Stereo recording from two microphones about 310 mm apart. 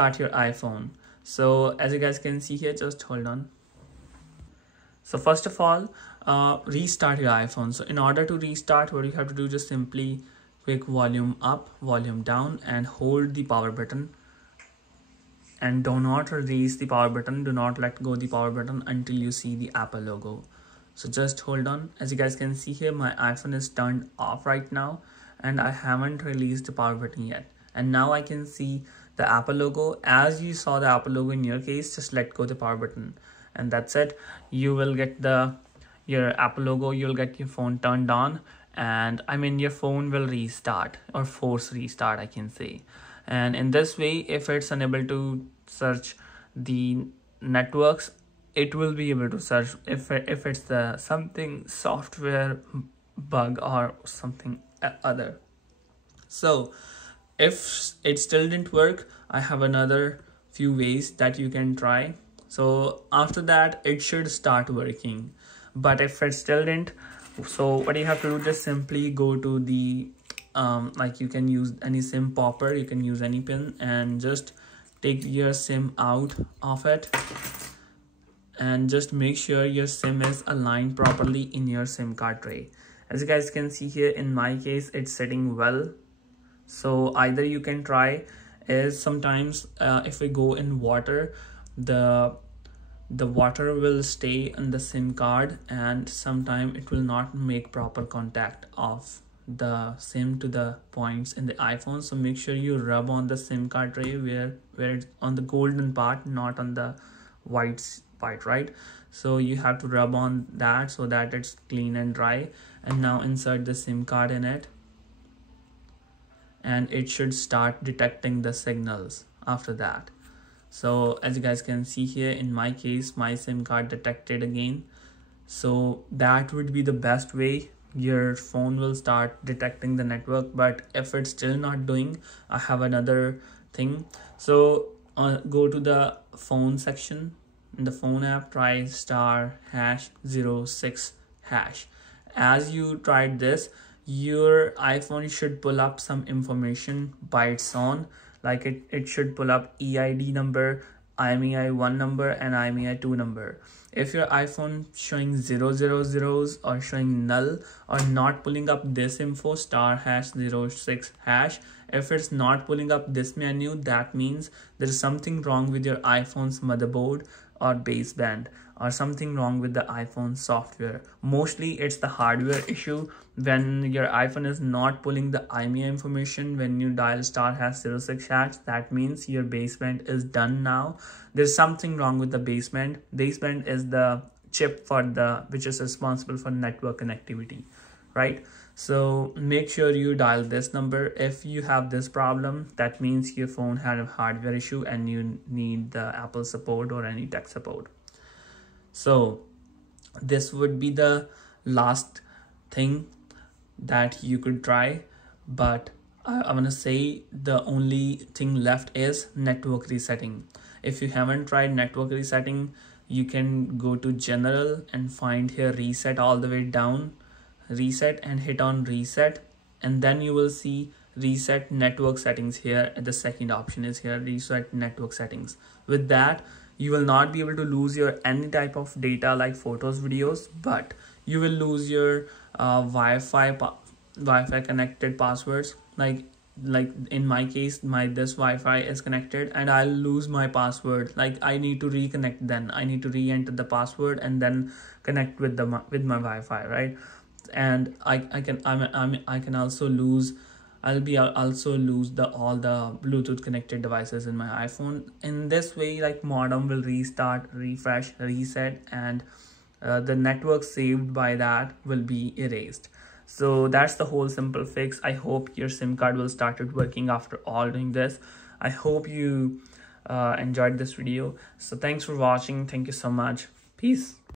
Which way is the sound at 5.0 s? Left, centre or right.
Centre.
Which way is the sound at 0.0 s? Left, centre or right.
Centre.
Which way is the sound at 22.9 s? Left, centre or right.
Centre.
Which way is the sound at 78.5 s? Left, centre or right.
Centre.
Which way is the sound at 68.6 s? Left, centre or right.
Centre.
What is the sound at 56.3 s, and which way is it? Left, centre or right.
Speech, centre.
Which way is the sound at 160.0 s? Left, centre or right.
Centre.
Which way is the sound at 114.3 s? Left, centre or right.
Centre.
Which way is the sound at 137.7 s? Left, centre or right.
Centre.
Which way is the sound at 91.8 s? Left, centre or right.
Centre.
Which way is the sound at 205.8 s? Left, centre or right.
Centre.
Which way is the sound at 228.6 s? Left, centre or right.
Centre.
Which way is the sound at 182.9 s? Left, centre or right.
Centre.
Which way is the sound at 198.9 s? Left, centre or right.
Centre.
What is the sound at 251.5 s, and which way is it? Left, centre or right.
Speech, centre.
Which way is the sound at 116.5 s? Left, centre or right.
Centre.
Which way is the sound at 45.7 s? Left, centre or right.
Centre.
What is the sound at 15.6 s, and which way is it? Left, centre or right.
Speech, centre.